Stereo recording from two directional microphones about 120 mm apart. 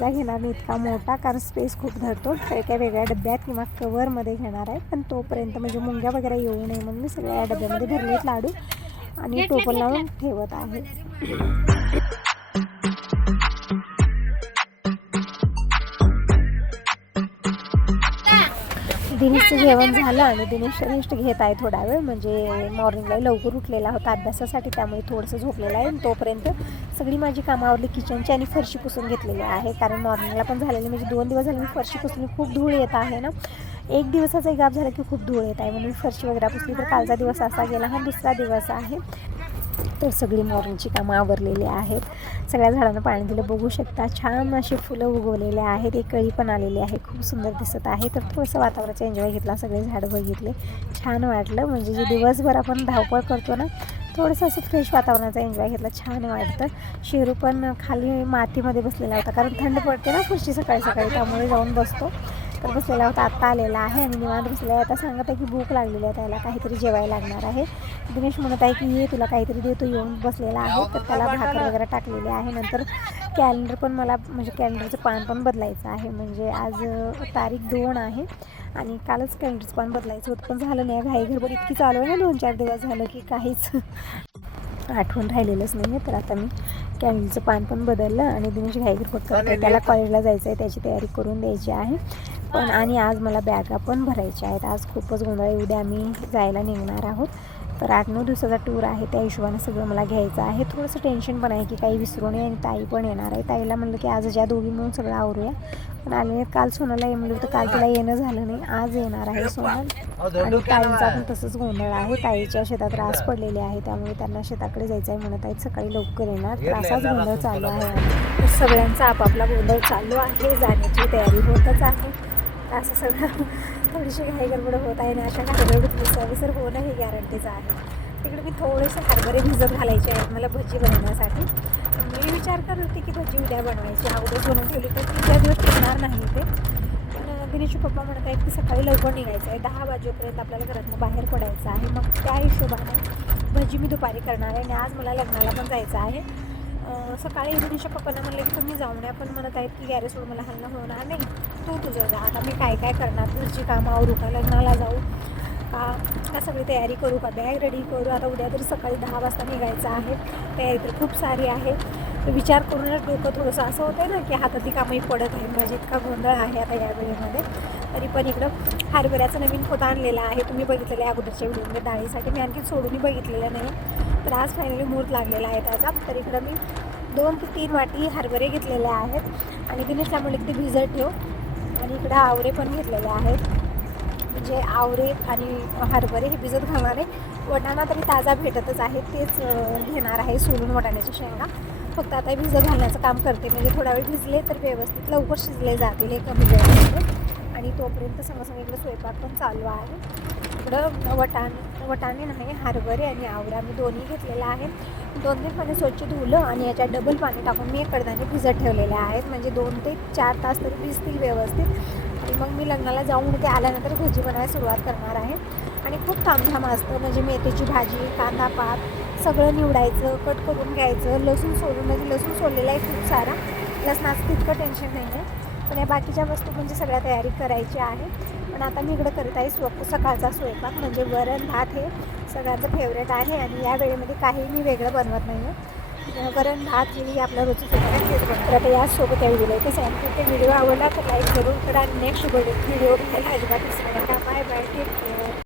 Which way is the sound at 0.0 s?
30° left (ahead or behind).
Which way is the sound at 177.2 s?
35° left (ahead or behind).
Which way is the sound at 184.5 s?
40° left (ahead or behind).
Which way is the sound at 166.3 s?
35° left (ahead or behind).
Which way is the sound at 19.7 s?
30° left (ahead or behind).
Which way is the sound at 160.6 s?
50° left (ahead or behind).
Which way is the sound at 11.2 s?
15° left (ahead or behind).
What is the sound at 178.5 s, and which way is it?
Speech, 35° left (ahead or behind).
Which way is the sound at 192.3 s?
35° left (ahead or behind).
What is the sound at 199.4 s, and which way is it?
Speech, 35° left (ahead or behind).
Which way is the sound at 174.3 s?
45° left (ahead or behind).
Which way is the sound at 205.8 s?
40° left (ahead or behind).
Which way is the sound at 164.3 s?
45° left (ahead or behind).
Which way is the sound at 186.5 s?
35° left (ahead or behind).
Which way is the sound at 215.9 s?
35° left (ahead or behind).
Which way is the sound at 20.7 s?
40° left (ahead or behind).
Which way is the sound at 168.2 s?
40° left (ahead or behind).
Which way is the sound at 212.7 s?
35° left (ahead or behind).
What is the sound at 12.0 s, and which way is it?
Music, centre (ahead or behind).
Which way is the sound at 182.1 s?
30° left (ahead or behind).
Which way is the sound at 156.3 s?
50° left (ahead or behind).